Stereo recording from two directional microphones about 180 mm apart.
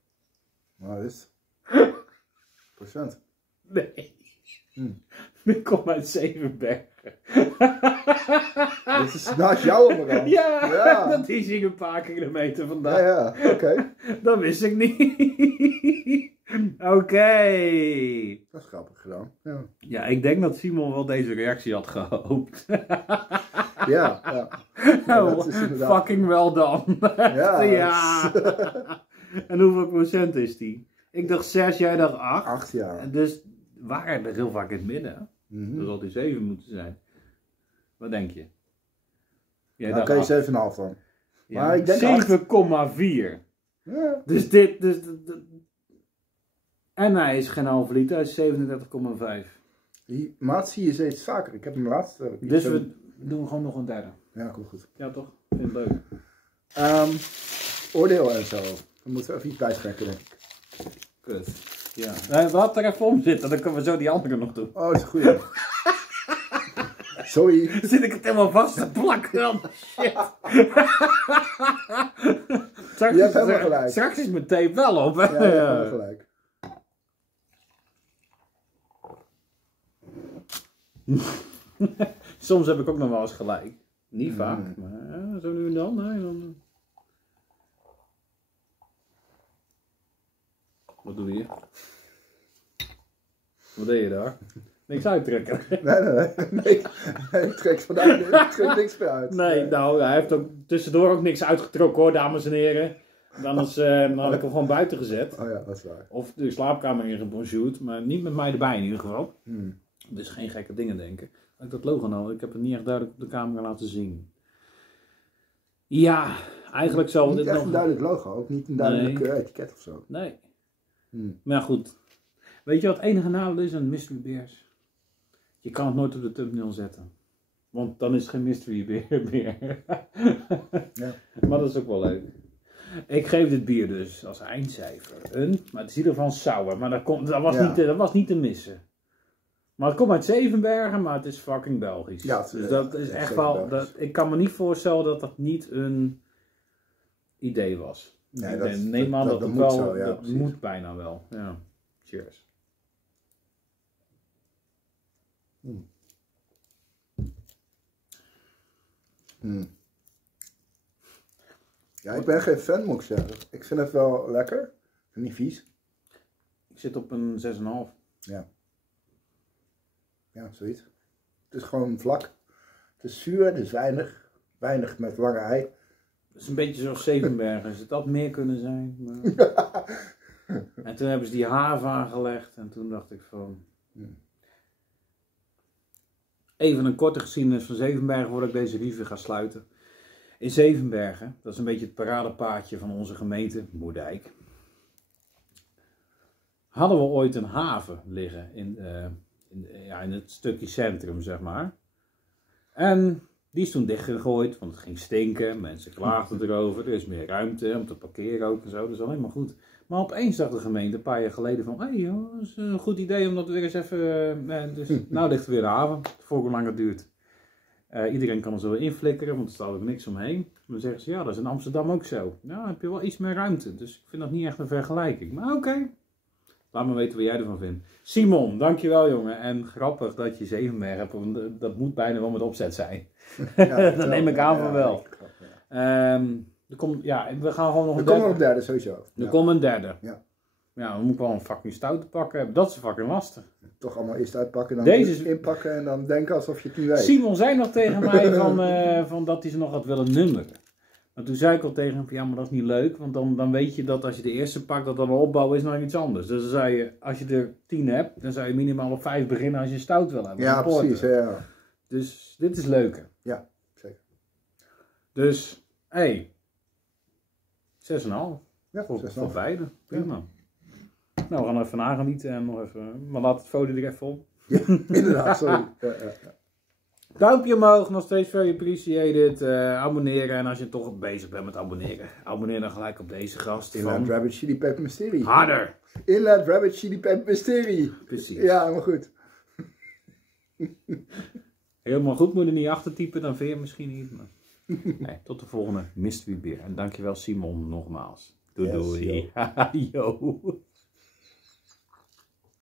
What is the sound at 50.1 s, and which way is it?
Speech, 10° right (ahead or behind).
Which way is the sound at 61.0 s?
20° left (ahead or behind).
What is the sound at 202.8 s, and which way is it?
Speech, 20° left (ahead or behind).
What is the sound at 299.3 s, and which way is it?
Speech, 15° left (ahead or behind).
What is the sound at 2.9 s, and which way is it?
Speech, 15° right (ahead or behind).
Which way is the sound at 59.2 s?
10° right (ahead or behind).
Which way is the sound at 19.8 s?
15° left (ahead or behind).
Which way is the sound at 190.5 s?
25° left (ahead or behind).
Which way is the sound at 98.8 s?
20° right (ahead or behind).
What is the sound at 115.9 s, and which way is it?
Speech, 30° left (ahead or behind).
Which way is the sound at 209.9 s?
20° left (ahead or behind).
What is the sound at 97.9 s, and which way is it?
Speech, 25° left (ahead or behind).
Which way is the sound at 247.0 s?
20° left (ahead or behind).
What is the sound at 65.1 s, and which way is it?
Laughter, 20° left (ahead or behind).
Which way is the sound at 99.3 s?
25° left (ahead or behind).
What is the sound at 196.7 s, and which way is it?
Speech, 25° left (ahead or behind).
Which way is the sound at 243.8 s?
15° right (ahead or behind).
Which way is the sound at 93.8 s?
25° left (ahead or behind).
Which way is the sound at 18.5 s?
10° right (ahead or behind).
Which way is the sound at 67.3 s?
15° right (ahead or behind).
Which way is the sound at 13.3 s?
20° left (ahead or behind).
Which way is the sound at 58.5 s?
30° left (ahead or behind).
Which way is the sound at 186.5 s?
25° left (ahead or behind).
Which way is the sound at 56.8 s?
15° right (ahead or behind).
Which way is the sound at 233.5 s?
15° left (ahead or behind).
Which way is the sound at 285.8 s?
15° right (ahead or behind).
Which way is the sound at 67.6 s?
10° left (ahead or behind).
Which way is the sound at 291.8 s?
25° left (ahead or behind).